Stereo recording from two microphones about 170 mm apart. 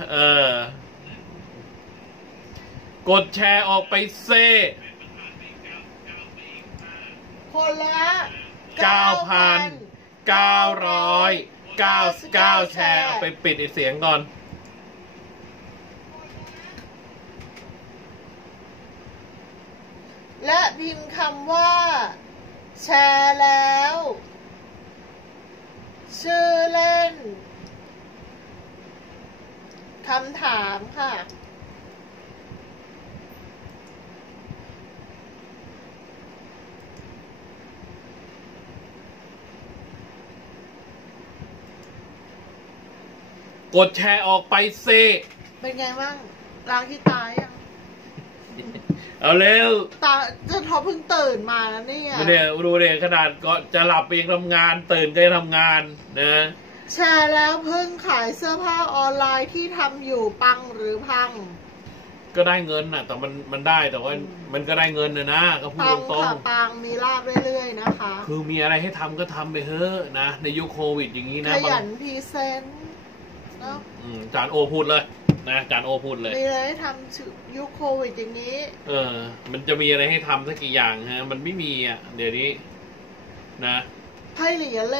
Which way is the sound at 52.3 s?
20° right (ahead or behind).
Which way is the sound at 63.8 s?
20° right (ahead or behind).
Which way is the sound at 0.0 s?
20° right (ahead or behind).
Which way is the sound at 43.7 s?
20° right (ahead or behind).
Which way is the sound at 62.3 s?
20° right (ahead or behind).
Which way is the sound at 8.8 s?
20° right (ahead or behind).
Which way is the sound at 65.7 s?
20° left (ahead or behind).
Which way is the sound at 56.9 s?
15° left (ahead or behind).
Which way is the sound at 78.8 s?
20° right (ahead or behind).